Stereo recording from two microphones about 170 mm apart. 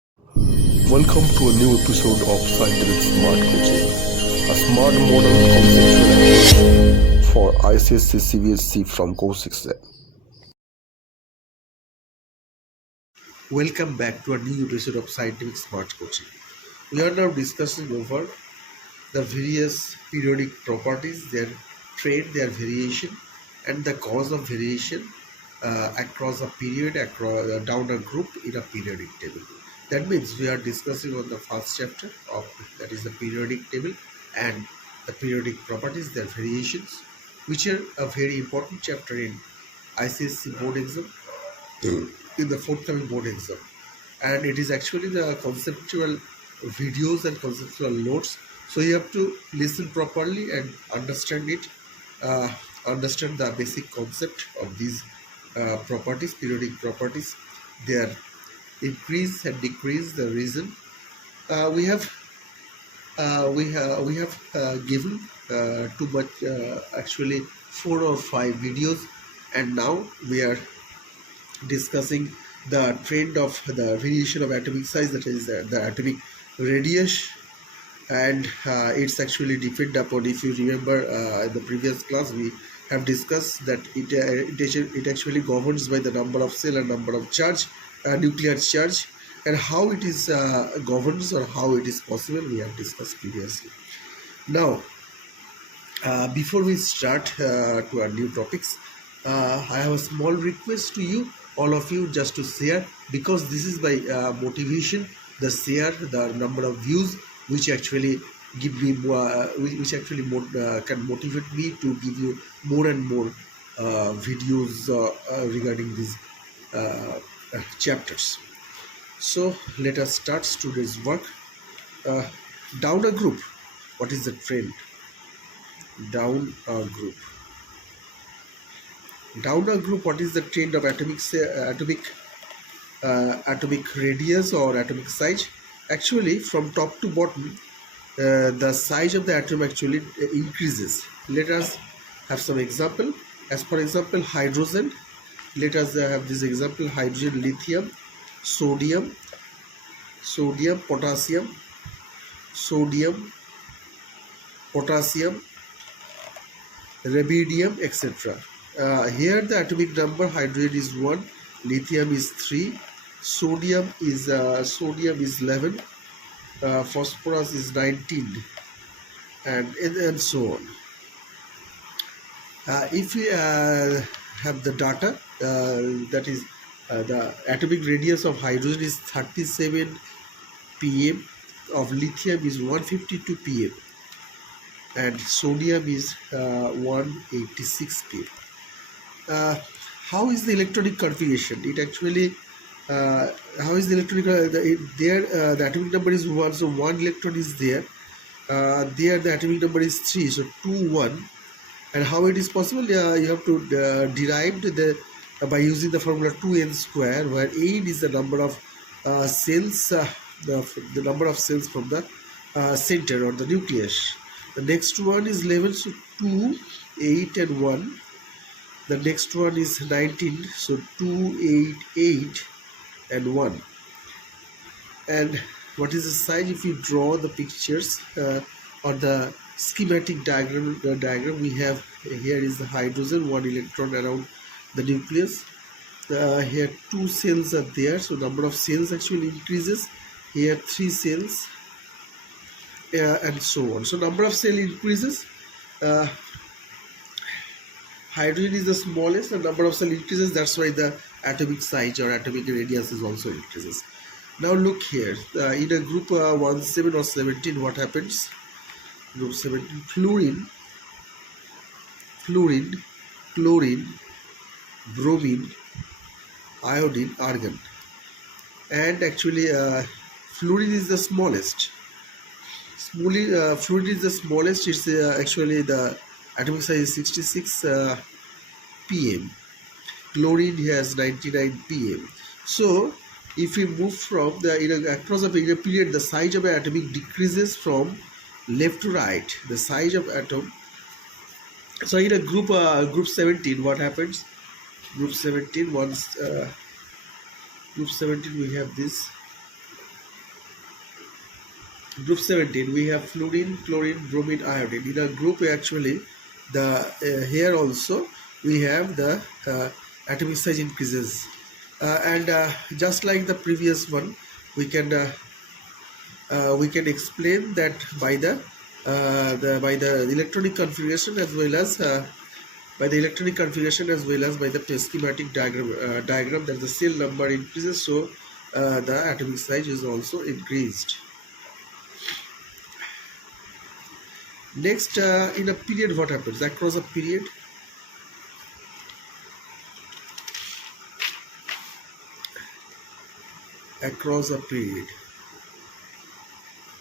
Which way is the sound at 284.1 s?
70° right (ahead or behind).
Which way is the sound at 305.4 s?
90° right.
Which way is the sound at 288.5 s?
80° right.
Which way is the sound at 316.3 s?
75° right (ahead or behind).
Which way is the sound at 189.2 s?
90° right.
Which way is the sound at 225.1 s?
90° right.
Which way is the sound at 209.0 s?
70° right (ahead or behind).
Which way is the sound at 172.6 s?
90° right.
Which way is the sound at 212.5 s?
90° right.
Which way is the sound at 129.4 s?
90° right.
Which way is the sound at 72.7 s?
90° right.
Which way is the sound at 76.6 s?
90° right.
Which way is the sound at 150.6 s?
90° right.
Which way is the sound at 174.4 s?
90° right.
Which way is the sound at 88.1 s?
90° right.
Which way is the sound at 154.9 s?
90° right.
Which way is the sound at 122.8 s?
90° right.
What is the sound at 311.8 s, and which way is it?
Speech, 90° right.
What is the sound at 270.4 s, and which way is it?
Speech, 60° right (ahead or behind).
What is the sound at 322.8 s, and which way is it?
Speech, 90° right.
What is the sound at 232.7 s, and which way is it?
Speech, 70° right (ahead or behind).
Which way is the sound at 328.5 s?
90° right.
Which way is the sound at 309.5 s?
85° right.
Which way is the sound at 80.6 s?
70° right (ahead or behind).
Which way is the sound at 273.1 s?
90° right.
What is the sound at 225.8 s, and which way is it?
Speech, 75° right (ahead or behind).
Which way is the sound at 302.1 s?
90° right.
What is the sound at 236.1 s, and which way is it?
Speech, 70° right (ahead or behind).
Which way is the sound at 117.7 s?
90° right.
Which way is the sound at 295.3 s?
90° right.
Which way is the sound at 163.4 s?
90° right.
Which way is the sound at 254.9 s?
90° right.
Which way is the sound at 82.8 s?
90° right.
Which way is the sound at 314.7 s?
90° right.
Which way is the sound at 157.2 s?
90° right.